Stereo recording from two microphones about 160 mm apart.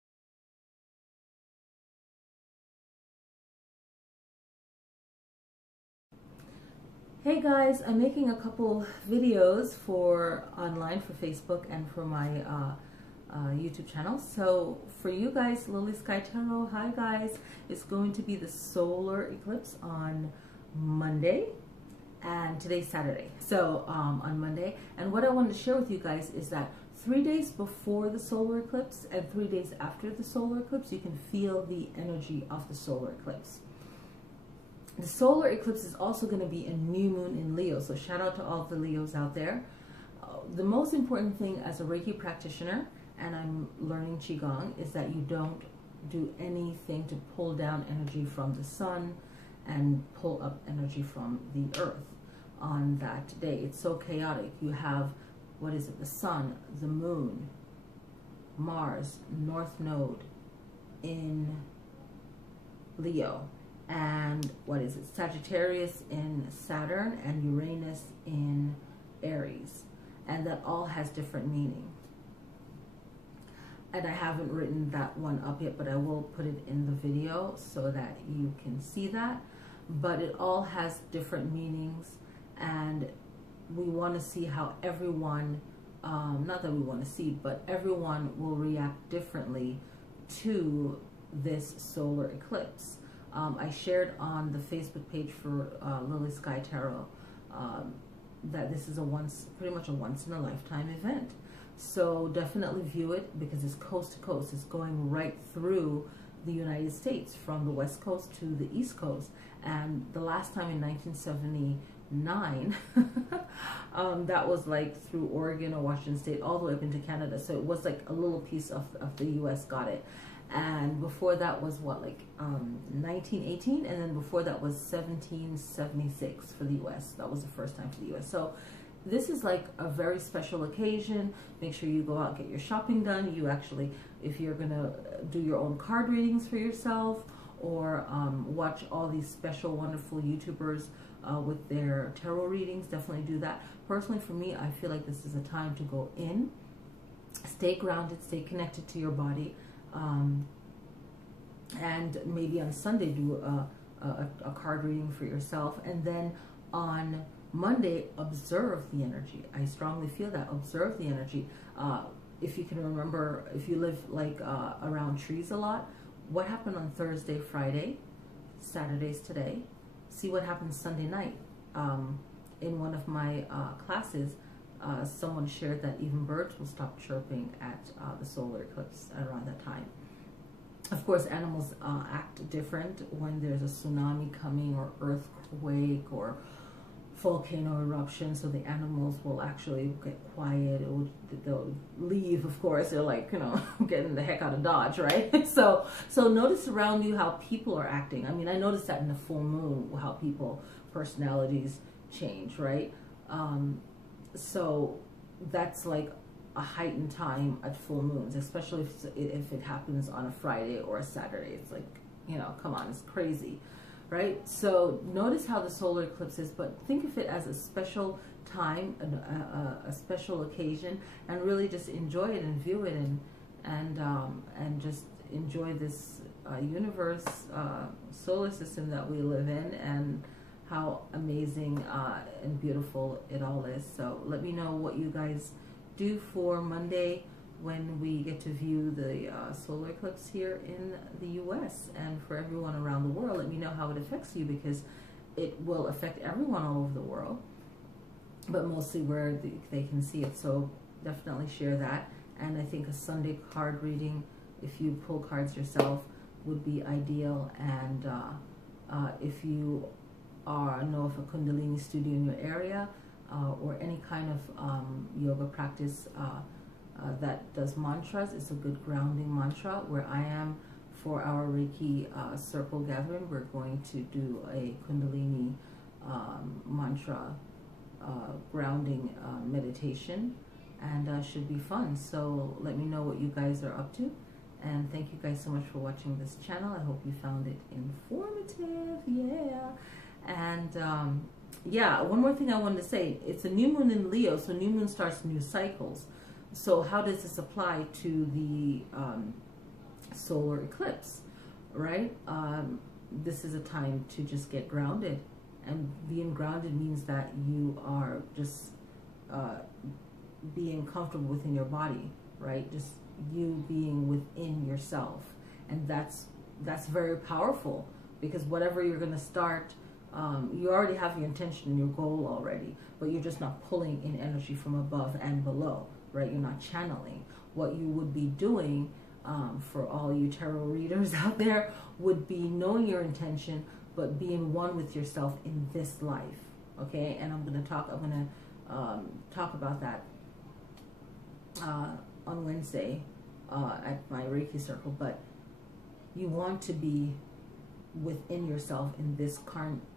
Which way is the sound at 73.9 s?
15° right (ahead or behind).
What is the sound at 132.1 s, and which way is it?
Speech, 15° right (ahead or behind).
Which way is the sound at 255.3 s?
15° right (ahead or behind).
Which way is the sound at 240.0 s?
15° right (ahead or behind).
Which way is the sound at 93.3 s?
15° right (ahead or behind).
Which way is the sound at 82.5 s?
15° right (ahead or behind).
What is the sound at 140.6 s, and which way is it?
Speech, 15° right (ahead or behind).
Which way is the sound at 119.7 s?
20° right (ahead or behind).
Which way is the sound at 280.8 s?
15° right (ahead or behind).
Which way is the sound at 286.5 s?
15° right (ahead or behind).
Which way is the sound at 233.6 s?
15° right (ahead or behind).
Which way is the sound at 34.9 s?
20° right (ahead or behind).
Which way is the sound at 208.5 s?
20° right (ahead or behind).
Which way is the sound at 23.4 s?
15° right (ahead or behind).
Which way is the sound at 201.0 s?
15° right (ahead or behind).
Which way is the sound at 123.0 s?
15° right (ahead or behind).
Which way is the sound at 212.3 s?
15° right (ahead or behind).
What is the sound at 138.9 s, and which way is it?
Speech, 15° right (ahead or behind).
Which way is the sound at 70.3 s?
15° right (ahead or behind).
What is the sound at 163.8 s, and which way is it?
Speech, 15° right (ahead or behind).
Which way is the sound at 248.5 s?
15° right (ahead or behind).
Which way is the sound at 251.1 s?
15° right (ahead or behind).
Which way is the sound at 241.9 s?
15° right (ahead or behind).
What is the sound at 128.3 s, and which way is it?
Speech, 20° right (ahead or behind).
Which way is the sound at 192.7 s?
15° right (ahead or behind).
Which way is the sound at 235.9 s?
15° right (ahead or behind).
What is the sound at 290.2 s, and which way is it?
Speech, 15° right (ahead or behind).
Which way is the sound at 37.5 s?
20° right (ahead or behind).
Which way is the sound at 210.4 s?
15° right (ahead or behind).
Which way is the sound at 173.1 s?
15° right (ahead or behind).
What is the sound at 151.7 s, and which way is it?
Speech, 15° right (ahead or behind).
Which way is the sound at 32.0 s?
20° right (ahead or behind).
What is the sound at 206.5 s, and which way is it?
Speech, 15° right (ahead or behind).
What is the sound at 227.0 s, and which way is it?
Speech, 20° right (ahead or behind).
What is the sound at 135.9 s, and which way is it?
Speech, 15° right (ahead or behind).